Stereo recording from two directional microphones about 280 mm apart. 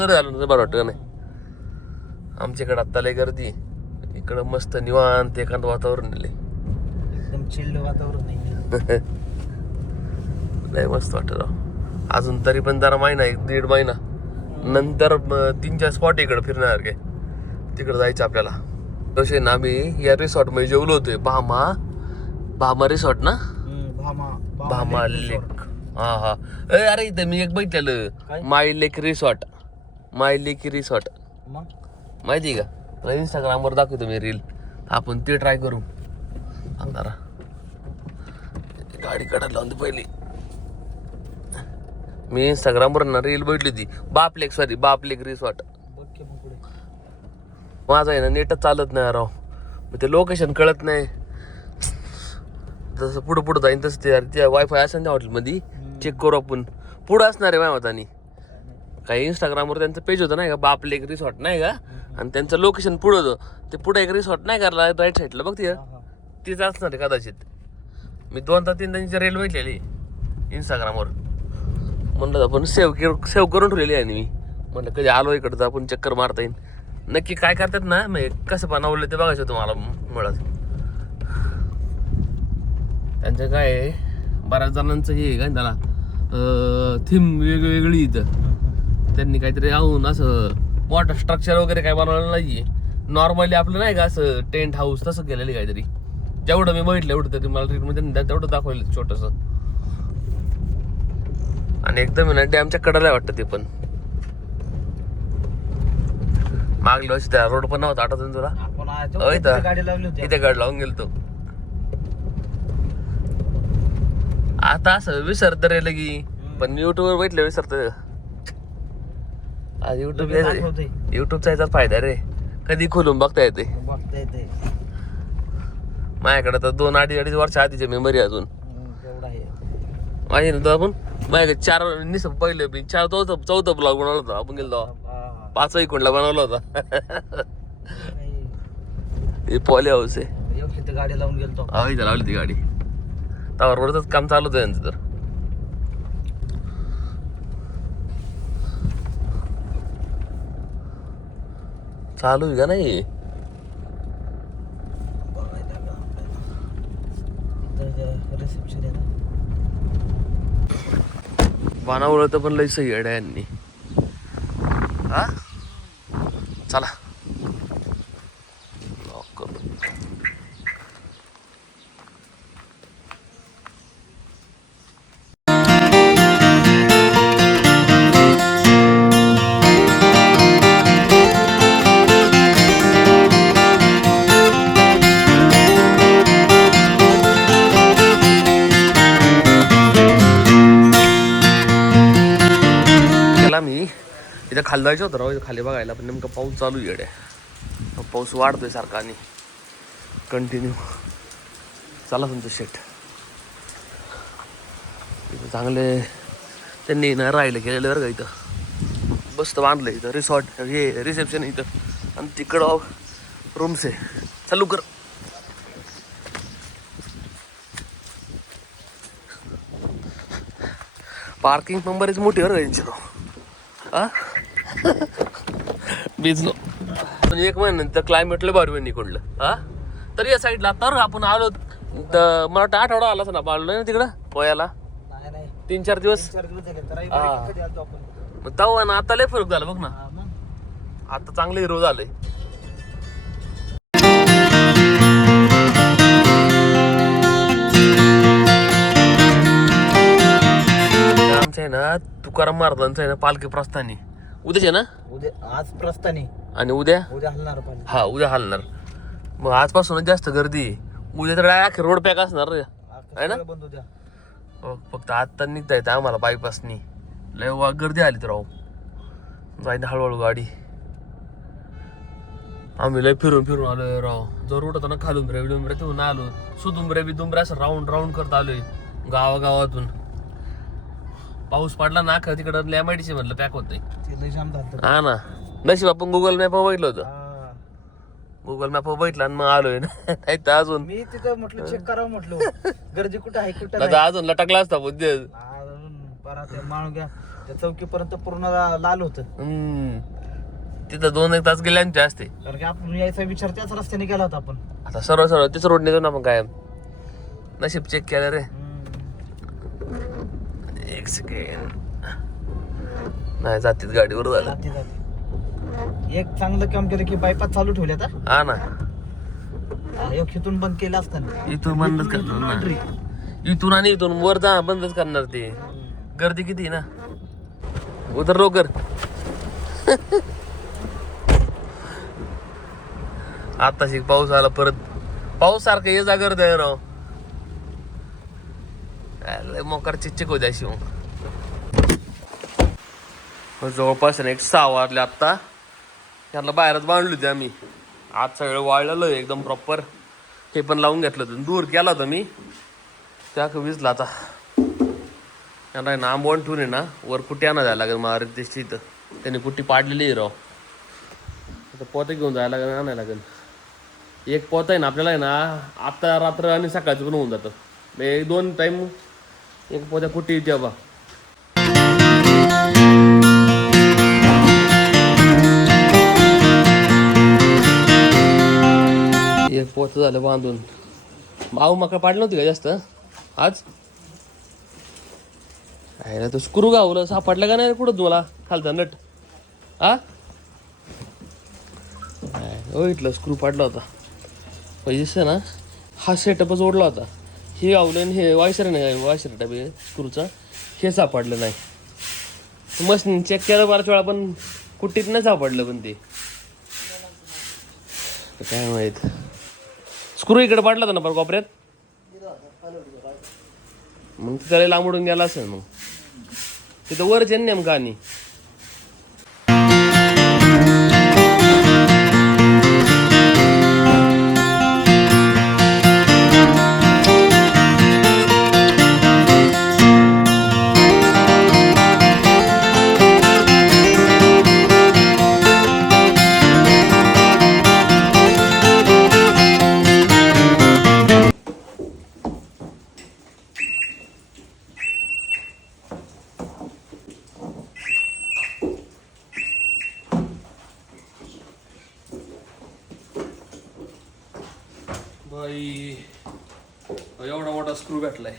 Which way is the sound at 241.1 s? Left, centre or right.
Centre.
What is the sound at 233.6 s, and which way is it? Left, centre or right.
A man's voice, centre.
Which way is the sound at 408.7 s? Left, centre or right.
Centre.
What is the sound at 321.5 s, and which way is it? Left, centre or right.
A man's voice, centre.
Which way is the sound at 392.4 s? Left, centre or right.
Centre.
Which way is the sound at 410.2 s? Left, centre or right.
Centre.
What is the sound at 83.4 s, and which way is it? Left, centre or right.
Speech, centre.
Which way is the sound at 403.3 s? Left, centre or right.
Centre.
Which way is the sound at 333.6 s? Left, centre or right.
Centre.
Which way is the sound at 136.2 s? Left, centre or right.
Centre.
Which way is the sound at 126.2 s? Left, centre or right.
Centre.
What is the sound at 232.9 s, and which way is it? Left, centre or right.
Speech, centre.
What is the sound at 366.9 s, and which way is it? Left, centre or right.
Speech, centre.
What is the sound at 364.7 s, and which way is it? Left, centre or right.
A man's voice, centre.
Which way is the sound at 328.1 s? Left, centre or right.
Centre.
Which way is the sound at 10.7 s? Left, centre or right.
Centre.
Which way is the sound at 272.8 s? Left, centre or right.
Centre.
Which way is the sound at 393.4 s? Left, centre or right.
Centre.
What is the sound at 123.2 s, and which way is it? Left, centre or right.
Speech, centre.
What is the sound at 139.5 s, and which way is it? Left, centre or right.
A man's voice, centre.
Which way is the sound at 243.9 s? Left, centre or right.
Centre.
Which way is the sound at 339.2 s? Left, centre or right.
Centre.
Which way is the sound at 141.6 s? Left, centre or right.
Centre.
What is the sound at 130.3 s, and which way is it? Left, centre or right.
Speech, centre.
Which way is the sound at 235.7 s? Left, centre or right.
Centre.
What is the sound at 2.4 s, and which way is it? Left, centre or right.
Speech, centre.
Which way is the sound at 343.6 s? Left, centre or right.
Centre.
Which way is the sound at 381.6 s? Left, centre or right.
Centre.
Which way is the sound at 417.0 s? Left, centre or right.
Centre.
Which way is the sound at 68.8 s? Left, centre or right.
Centre.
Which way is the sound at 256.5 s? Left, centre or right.
Centre.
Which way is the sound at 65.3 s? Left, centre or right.
Centre.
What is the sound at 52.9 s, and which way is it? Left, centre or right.
Speech, centre.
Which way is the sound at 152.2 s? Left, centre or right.
Centre.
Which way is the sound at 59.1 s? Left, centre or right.
Centre.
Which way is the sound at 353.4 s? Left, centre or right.
Centre.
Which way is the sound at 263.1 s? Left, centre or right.
Centre.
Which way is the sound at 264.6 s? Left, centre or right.
Centre.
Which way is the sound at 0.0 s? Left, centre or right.
Centre.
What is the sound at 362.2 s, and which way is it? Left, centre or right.
A man's voice, centre.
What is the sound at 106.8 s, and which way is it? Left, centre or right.
Speech, centre.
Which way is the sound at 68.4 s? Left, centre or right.
Centre.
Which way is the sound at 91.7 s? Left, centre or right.
Centre.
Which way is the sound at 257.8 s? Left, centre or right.
Centre.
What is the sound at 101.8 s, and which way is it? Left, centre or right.
Speech, centre.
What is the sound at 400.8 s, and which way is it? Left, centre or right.
Speech, centre.